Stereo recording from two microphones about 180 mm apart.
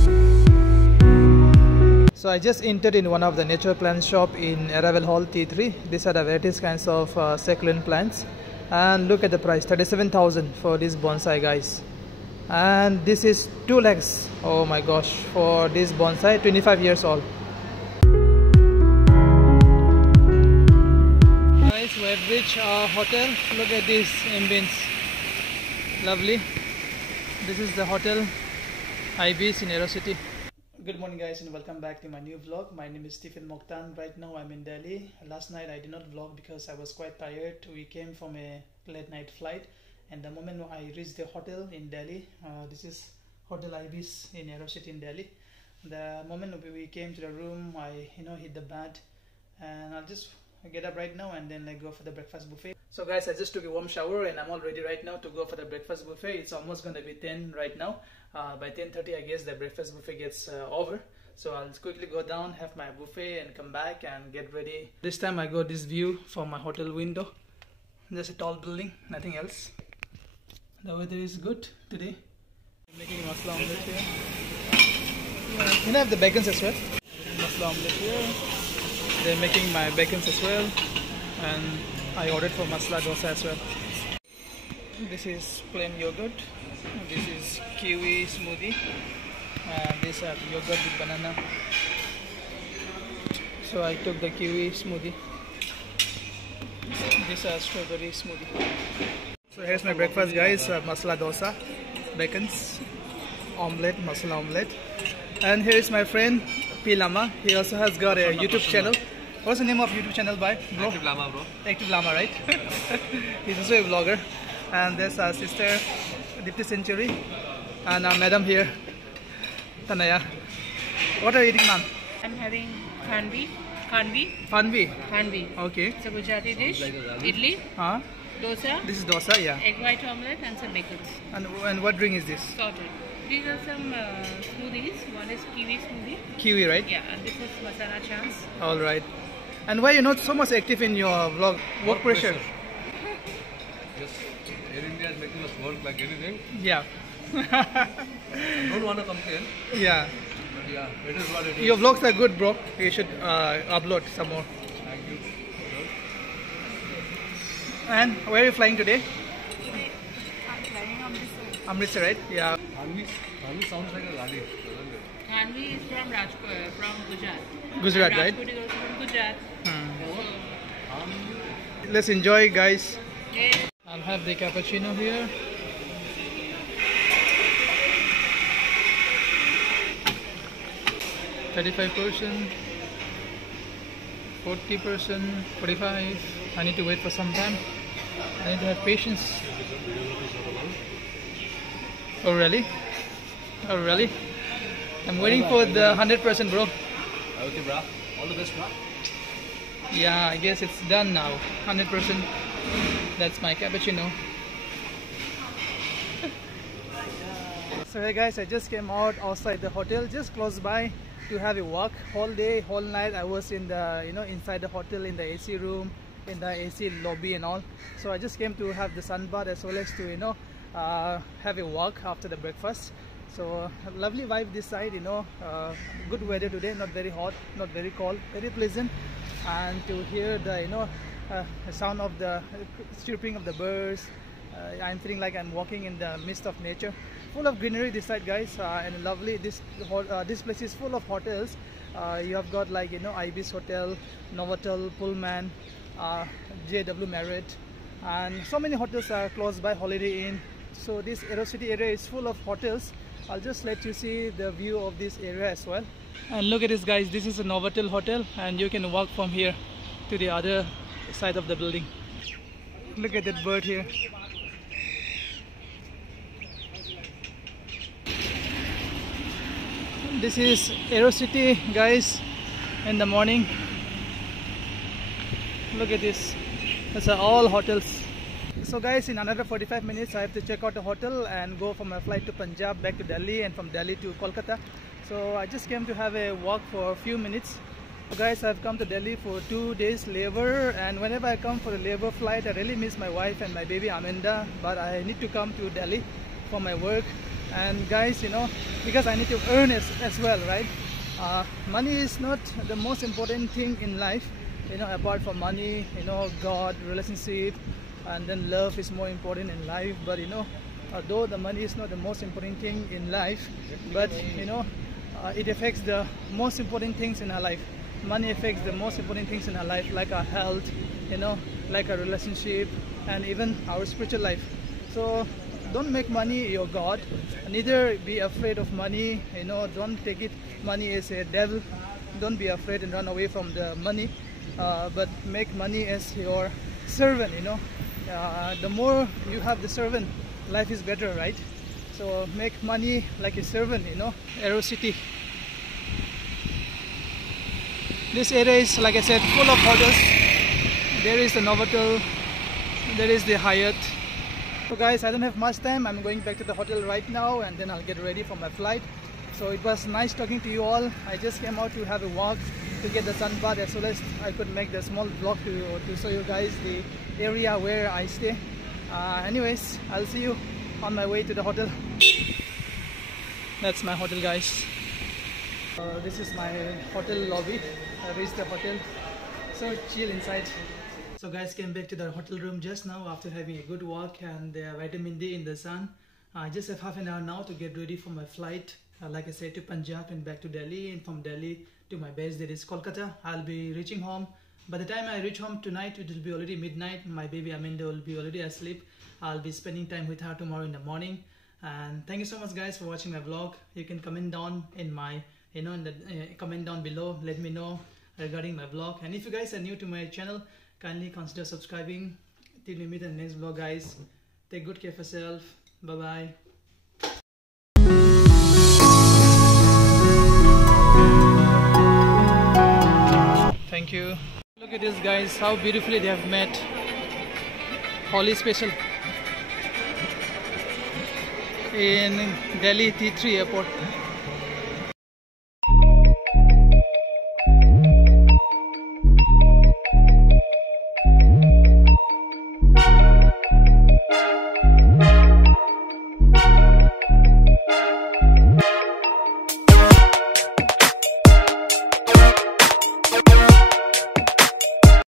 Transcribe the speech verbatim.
So I just entered in one of the nature plant shop in Arrival Hall T three. These are the various kinds of uh, succulent plants, and look at the price, thirty-seven thousand for this bonsai, guys. And this is two lakhs, oh my gosh, for this bonsai, twenty-five years old. Guys, we have reached our hotel. Look at this ambience, lovely. This is the hotel Ibis in Aerocity. Good morning, guys, and welcome back to my new vlog. My name is Stephen Mokhtan. Right now I'm in Delhi. Last night I did not vlog because I was quite tired. We came from a late night flight, and the moment I reached the hotel in Delhi, uh, this is Hotel Ibis in Aerocity in Delhi. The moment we came to the room, I you know hit the bed, and I'll just get up right now and then like go for the breakfast buffet. So guys, I just took a warm shower and I'm all ready right now to go for the breakfast buffet. It's almost gonna be ten right now. Uh, by ten thirty, I guess the breakfast buffet gets uh, over. So I'll quickly go down, have my buffet, and come back and get ready. This time I got this view from my hotel window. Just a tall building, nothing else. The weather is good today. I'm making masala omelette here. Yeah, can I have the bacons as well? Masala omelette here. They're making my bacons as well, and I ordered for masala dosa as well. This is plain yogurt. This is kiwi smoothie. And this are yogurt with banana. So I took the kiwi smoothie. These are strawberry smoothie. So here's my breakfast, guys. Uh, masala dosa, bacons, omelette, masala omelette. And here is my friend P Lama. He also has got a YouTube channel. What's the name of YouTube channel, by bro? Active Lama, bro. Active Lama, right? He's also a vlogger. And there's our sister Dipti Century, and our madam here, Tanaya. What are you eating, ma'am? I'm having khanvi. Khanvi. Khanvi. Khanvi. Okay. It's a Gujarati dish. Idli. Huh? Dosa. This is dosa, yeah. Egg white omelette and some bacons. And and what drink is this? Salt drink. These are some uh, smoothies. One is kiwi smoothie. Kiwi, right? Yeah. And this is masala chance. All right. And why you're not so much active in your vlog? Work, work pressure. pressure. Yes. Air India is making us work like anything. Yeah. I don't want to complain. Yeah. But yeah, it is what it is. Your vlogs are good, bro. You should uh, upload some more. Thank you. And where are you flying today? Today I'm flying Amritsar. Amritsar, right? Yeah. Khanvi, Khanvi sounds like a Radi, doesn't it? Khanvi is from Rajkot, from Gujarat. Gujarat, right? Rajkot is also from Gujarat. Hmm. Let's enjoy, guys. Yeah. I'll have the cappuccino here. thirty-five percent, forty percent, forty-five. I need to wait for some time. I need to have patience. Oh really? Oh really? I'm waiting for the one hundred percent, bro. Okay, bro. All the best, bro. Yeah, I guess it's done now. one hundred percent. That's my cappuccino. So hey guys, I just came out outside the hotel, just close by, to have a walk. Whole day, whole night I was in the, you know, inside the hotel, in the A C room, in the A C lobby and all. So I just came to have the sun bath as well as to, you know, uh, have a walk after the breakfast. So uh, lovely vibe this side, you know, uh, good weather today, not very hot, not very cold, very pleasant. And to hear the, you know, uh, the sound of the uh, chirping of the birds, Uh, I'm feeling like I'm walking in the midst of nature. Full of greenery this side, guys, uh, and lovely. This uh, this place is full of hotels. Uh, you have got like, you know, Ibis Hotel, Novotel, Pullman, uh, J W Marriott, and so many hotels are close by. Holiday Inn. So this Aerocity area is full of hotels. I'll just let you see the view of this area as well. And look at this, guys. This is a Novotel hotel, and you can walk from here to the other side of the building. Look at that bird here. This is Aerocity, guys, in the morning. Look at this. That's all hotels. So guys, in another forty-five minutes I have to check out a hotel and go from a flight to Punjab back to Delhi, and from Delhi to Kolkata. So I just came to have a walk for a few minutes. So guys, I've come to Delhi for two days labour, and whenever I come for a labour flight, I really miss my wife and my baby Amanda, but I need to come to Delhi for my work. And guys, you know, because I need to earn as, as well, right? Uh, money is not the most important thing in life, you know, apart from money, you know, God, relationship, and then love is more important in life. But you know, although the money is not the most important thing in life, but you know, uh, it affects the most important things in our life. Money affects the most important things in our life, like our health, you know, like our relationship, and even our spiritual life. So don't make money your God, neither be afraid of money, you know, don't take it money as a devil. Don't be afraid and run away from the money, uh, but make money as your servant, you know. Uh, the more you have the servant, life is better, right? So make money like a servant, you know. Aerocity. This area is, like I said, full of hotels. There is the Novotel, there is the Hyatt. So guys, I don't have much time. I'm going back to the hotel right now, and then I'll get ready for my flight. So it was nice talking to you all. I just came out to have a walk to get the sun bath, as well as I could make the small vlog to, to show you guys the area where I stay. Uh, anyways, I'll see you on my way to the hotel. That's my hotel, guys. Uh, this is my hotel lobby. I reached the hotel. So chill inside. So guys, came back to the hotel room just now after having a good walk and uh, vitamin D in the sun. I uh, just have half an hour now to get ready for my flight. Uh, like I said, to Punjab and back to Delhi, and from Delhi to my base, that is Kolkata. I'll be reaching home. By the time I reach home tonight, it will be already midnight. My baby Amanda will be already asleep. I'll be spending time with her tomorrow in the morning. And thank you so much, guys, for watching my vlog. You can comment down in my, you know, in the uh, comment down below. Let me know regarding my vlog. And if you guys are new to my channel, kindly consider subscribing. Till we meet in the next vlog, guys. Take good care of yourself. Bye bye. Thank you. Look at this, guys, how beautifully they have met. Holi special in Delhi T three airport.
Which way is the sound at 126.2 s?
45° left (ahead or behind).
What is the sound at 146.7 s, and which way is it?
A man's voice, 5° left (ahead or behind).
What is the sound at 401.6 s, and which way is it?
A man's voice, centre (ahead or behind).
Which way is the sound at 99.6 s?
5° left (ahead or behind).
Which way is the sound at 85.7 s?
10° left (ahead or behind).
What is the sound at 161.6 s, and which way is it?
A man's voice, 10° left (ahead or behind).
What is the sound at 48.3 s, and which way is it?
A man's voice, 5° left (ahead or behind).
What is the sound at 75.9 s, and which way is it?
Speech, 20° left (ahead or behind).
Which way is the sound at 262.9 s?
10° right (ahead or behind).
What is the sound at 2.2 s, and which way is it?
A man's voice, 15° left (ahead or behind).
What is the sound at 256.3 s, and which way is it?
Speech, centre (ahead or behind).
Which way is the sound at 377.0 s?
20° left (ahead or behind).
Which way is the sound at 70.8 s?
30° left (ahead or behind).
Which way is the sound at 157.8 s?
10° left (ahead or behind).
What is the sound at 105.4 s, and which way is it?
A man's voice, 5° left (ahead or behind).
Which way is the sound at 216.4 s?
15° left (ahead or behind).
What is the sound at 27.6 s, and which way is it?
Speech, 10° left (ahead or behind).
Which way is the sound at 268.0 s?
80° left.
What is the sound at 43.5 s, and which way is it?
Speech, 20° right (ahead or behind).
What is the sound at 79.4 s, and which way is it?
Speech, 5° left (ahead or behind).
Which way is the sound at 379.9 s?
20° left (ahead or behind).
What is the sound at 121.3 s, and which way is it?
A man's voice, 15° left (ahead or behind).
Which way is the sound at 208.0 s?
15° left (ahead or behind).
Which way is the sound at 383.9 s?
Centre (ahead or behind).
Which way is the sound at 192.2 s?
10° left (ahead or behind).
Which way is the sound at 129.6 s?
35° left (ahead or behind).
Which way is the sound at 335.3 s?
15° left (ahead or behind).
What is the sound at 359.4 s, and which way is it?
Speech, 20° left (ahead or behind).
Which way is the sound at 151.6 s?
5° left (ahead or behind).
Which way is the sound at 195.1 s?
10° left (ahead or behind).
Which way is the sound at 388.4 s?
Centre (ahead or behind).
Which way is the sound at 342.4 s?
20° left (ahead or behind).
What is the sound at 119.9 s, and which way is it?
A man's voice, 25° left (ahead or behind).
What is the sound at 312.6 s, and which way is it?
Speech, 15° left (ahead or behind).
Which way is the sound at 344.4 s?
Centre (ahead or behind).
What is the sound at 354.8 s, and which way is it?
Speech, 15° left (ahead or behind).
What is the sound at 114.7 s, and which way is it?
Speech, 15° left (ahead or behind).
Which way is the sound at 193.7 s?
10° left (ahead or behind).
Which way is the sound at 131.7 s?
10° left (ahead or behind).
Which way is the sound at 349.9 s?
60° left (ahead or behind).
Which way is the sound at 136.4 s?
10° left (ahead or behind).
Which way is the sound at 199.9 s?
10° left (ahead or behind).